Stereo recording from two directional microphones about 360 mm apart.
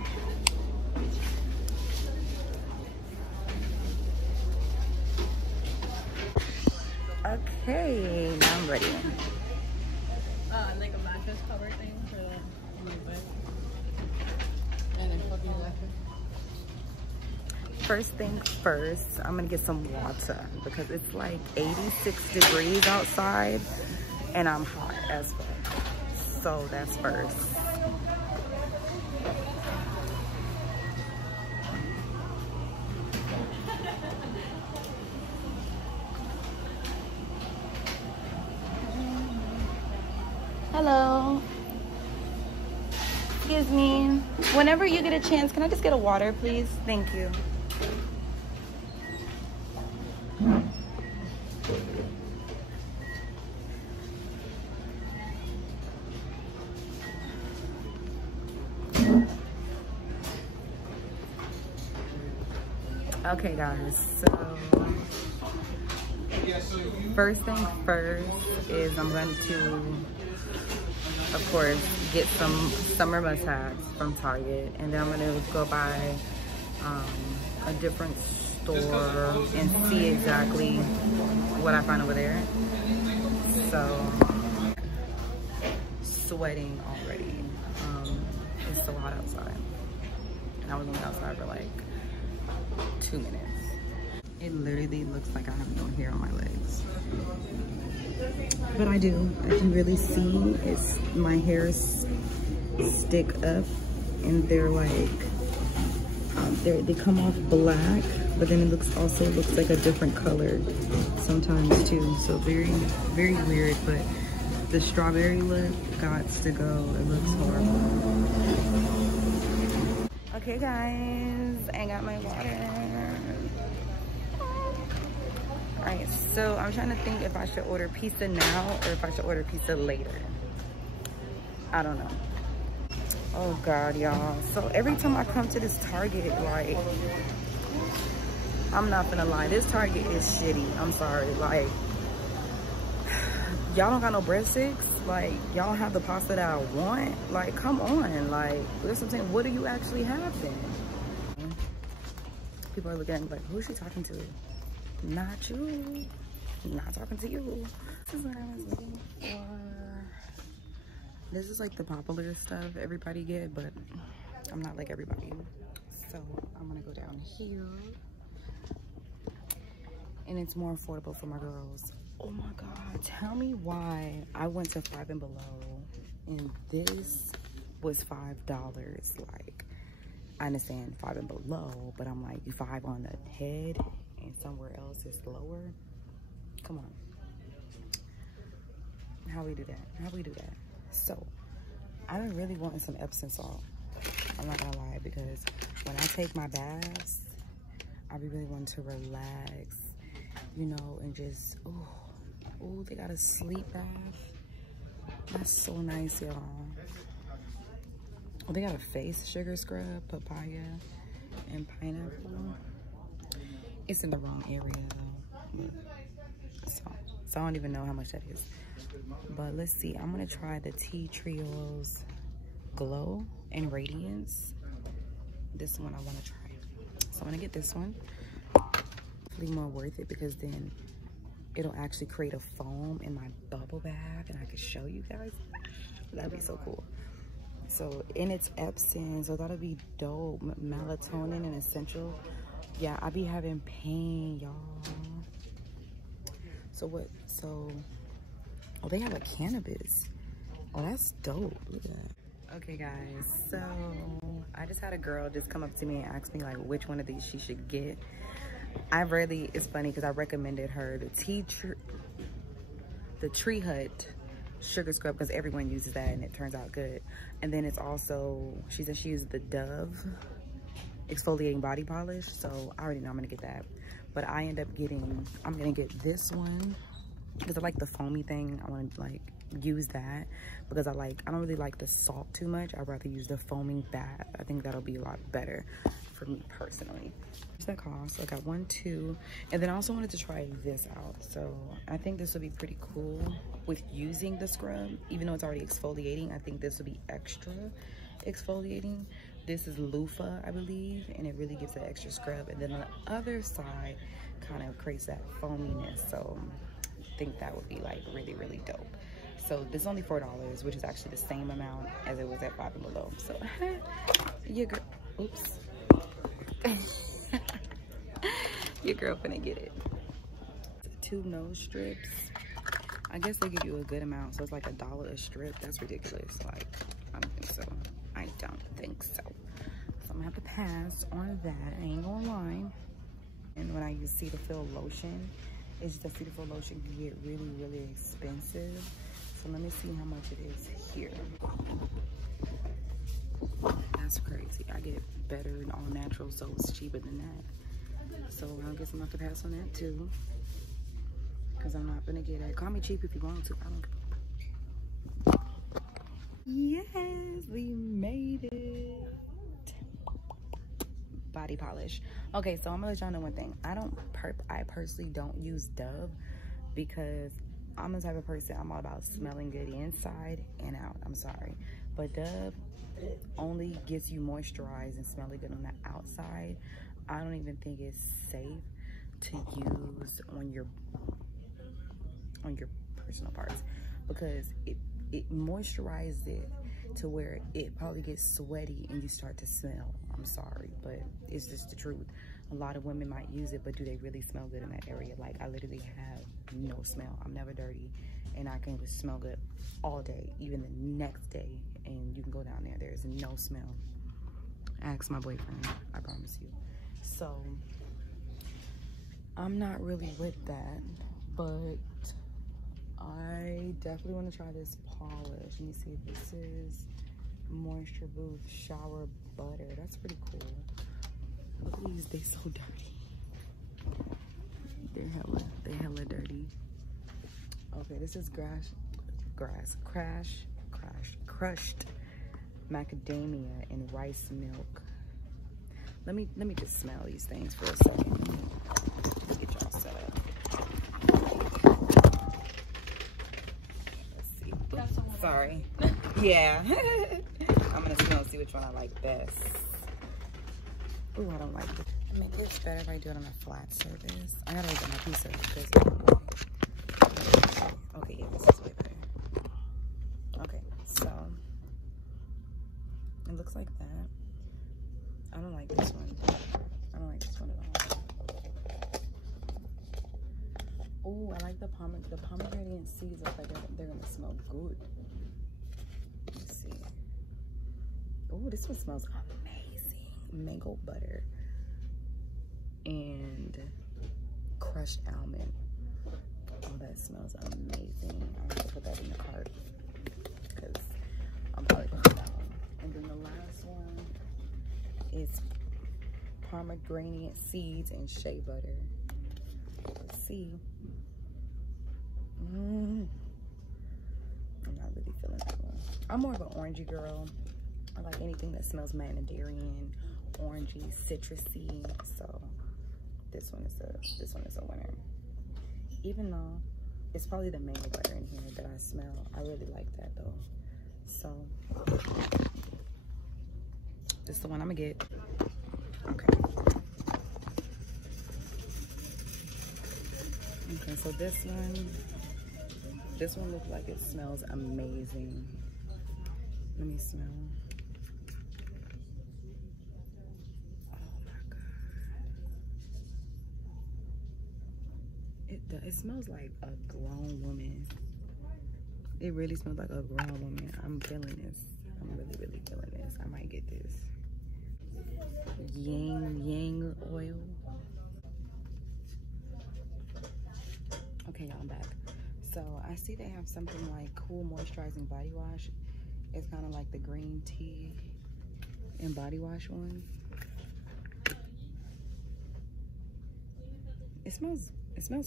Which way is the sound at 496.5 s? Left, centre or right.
Centre.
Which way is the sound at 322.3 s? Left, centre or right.
Centre.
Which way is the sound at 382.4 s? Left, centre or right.
Centre.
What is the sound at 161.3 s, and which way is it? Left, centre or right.
Speech, centre.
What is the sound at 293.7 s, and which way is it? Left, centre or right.
Speech, centre.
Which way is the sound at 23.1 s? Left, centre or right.
Centre.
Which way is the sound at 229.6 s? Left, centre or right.
Centre.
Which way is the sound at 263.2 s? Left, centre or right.
Centre.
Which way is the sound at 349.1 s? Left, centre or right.
Centre.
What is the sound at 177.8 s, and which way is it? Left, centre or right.
Speech, centre.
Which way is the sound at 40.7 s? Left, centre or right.
Centre.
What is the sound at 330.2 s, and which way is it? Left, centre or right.
A woman's voice, centre.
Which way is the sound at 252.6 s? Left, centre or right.
Centre.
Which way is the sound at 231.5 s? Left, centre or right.
Centre.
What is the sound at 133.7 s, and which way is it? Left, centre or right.
Speech, centre.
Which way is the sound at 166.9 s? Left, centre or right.
Centre.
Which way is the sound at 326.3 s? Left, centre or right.
Left.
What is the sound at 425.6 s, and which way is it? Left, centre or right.
A woman's voice, centre.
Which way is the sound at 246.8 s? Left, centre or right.
Centre.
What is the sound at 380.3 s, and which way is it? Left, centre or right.
Speech, centre.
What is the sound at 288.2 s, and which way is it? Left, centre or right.
Speech, centre.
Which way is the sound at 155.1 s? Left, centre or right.
Centre.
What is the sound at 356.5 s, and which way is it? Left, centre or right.
A woman's voice, centre.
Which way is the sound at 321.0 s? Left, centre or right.
Centre.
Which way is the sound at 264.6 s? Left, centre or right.
Centre.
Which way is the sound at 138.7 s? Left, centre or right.
Centre.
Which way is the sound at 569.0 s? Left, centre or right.
Centre.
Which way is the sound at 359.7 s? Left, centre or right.
Centre.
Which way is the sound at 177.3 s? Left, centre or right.
Centre.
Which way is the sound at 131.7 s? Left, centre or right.
Centre.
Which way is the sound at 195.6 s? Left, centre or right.
Left.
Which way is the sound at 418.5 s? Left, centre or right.
Centre.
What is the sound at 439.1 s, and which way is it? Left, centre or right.
Clip-clop, left.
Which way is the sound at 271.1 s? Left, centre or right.
Centre.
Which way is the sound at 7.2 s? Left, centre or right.
Centre.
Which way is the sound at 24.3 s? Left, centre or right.
Centre.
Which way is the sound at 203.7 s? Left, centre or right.
Centre.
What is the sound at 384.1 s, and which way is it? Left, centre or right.
Speech, centre.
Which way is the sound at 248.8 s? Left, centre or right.
Centre.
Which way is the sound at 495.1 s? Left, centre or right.
Centre.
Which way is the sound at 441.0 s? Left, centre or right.
Left.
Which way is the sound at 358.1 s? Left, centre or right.
Centre.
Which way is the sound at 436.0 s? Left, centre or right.
Centre.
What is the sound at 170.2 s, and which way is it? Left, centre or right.
Speech, centre.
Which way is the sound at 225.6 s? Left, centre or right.
Centre.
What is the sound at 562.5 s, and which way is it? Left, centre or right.
Speech, centre.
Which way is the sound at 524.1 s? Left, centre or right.
Centre.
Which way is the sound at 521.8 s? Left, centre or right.
Left.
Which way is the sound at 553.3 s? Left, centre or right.
Centre.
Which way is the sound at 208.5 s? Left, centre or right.
Centre.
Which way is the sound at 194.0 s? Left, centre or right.
Left.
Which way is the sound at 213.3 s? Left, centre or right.
Centre.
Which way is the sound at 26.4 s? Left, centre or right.
Centre.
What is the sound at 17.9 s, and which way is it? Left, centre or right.
Speech, centre.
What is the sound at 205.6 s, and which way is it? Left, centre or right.
Speech, centre.